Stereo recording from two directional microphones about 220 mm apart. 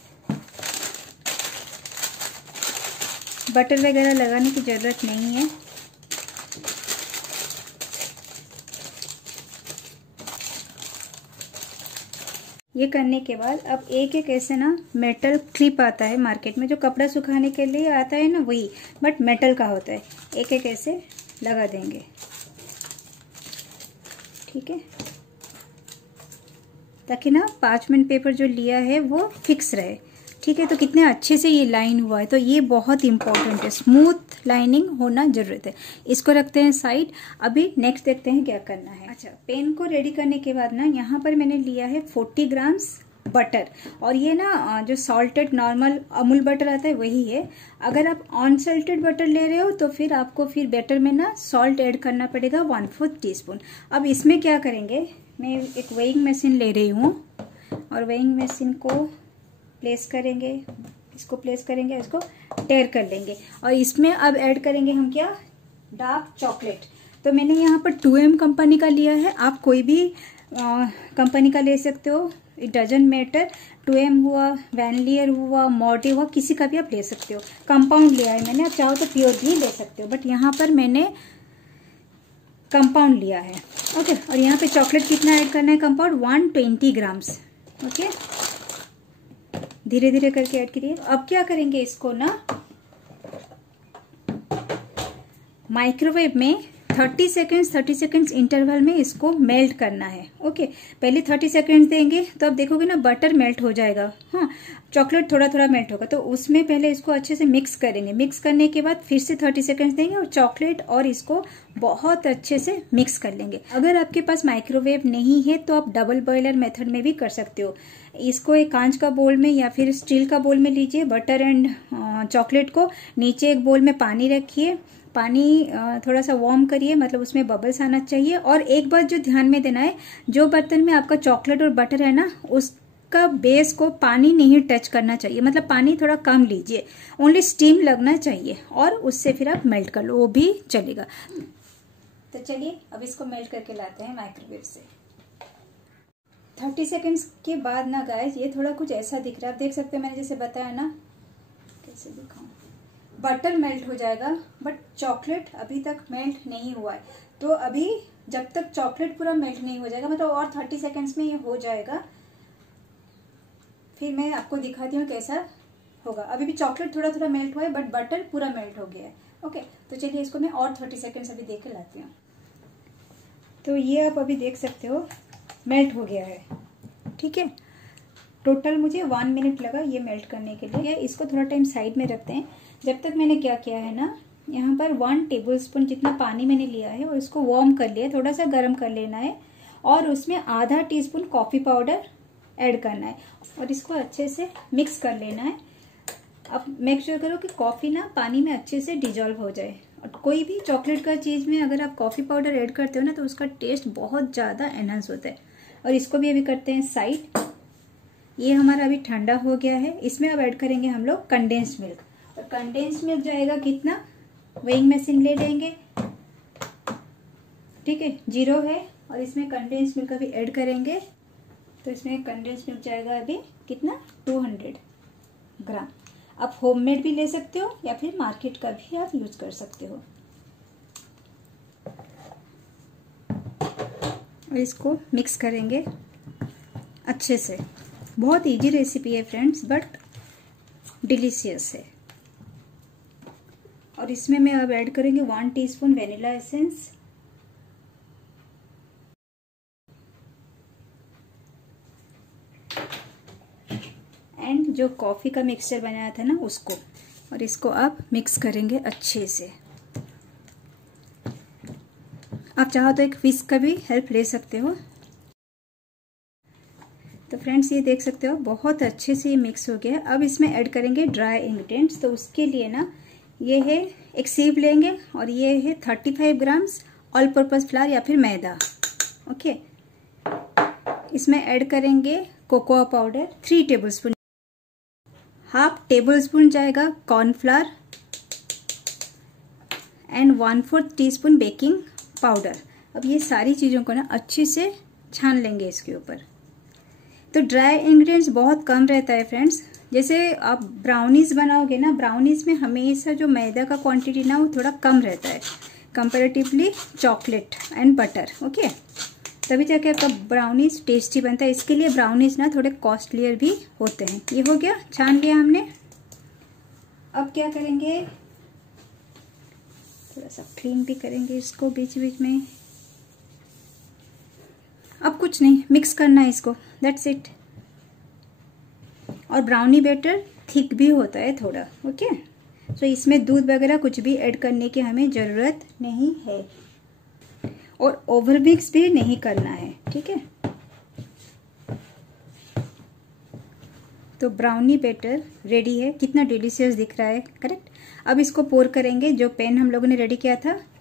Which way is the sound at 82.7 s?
45° left (ahead or behind).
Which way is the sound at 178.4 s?
35° left (ahead or behind).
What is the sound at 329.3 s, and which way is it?
A woman's voice, 45° left (ahead or behind).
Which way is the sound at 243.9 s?
45° left (ahead or behind).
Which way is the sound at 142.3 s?
15° right (ahead or behind).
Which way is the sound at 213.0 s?
30° left (ahead or behind).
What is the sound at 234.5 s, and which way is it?
Speech, 50° left (ahead or behind).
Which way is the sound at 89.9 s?
45° left (ahead or behind).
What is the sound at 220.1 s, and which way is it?
A woman's voice, 45° left (ahead or behind).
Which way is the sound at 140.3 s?
50° left (ahead or behind).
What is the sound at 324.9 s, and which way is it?
A woman's voice, 50° left (ahead or behind).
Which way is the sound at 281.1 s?
50° left (ahead or behind).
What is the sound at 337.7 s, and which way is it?
Speech, 45° left (ahead or behind).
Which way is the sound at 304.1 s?
50° left (ahead or behind).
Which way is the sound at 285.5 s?
50° left (ahead or behind).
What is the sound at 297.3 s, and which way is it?
A woman's voice, 50° left (ahead or behind).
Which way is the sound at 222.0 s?
30° left (ahead or behind).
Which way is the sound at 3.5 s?
45° left (ahead or behind).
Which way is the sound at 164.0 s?
15° right (ahead or behind).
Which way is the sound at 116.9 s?
40° left (ahead or behind).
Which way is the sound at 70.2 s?
45° left (ahead or behind).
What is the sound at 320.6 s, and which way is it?
A woman's voice, 45° left (ahead or behind).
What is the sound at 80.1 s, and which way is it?
Speech, 45° left (ahead or behind).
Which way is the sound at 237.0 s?
45° left (ahead or behind).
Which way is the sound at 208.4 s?
45° left (ahead or behind).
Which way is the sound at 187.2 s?
35° left (ahead or behind).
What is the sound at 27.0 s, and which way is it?
A woman's voice, 45° left (ahead or behind).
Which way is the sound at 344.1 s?
50° left (ahead or behind).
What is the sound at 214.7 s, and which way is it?
A woman's voice, 40° left (ahead or behind).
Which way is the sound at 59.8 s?
40° left (ahead or behind).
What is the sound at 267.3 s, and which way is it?
Speech, 50° left (ahead or behind).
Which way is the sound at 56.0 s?
45° left (ahead or behind).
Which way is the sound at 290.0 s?
50° left (ahead or behind).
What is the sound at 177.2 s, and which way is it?
Speech, 50° left (ahead or behind).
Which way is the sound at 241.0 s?
45° left (ahead or behind).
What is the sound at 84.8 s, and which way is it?
Speech, 45° left (ahead or behind).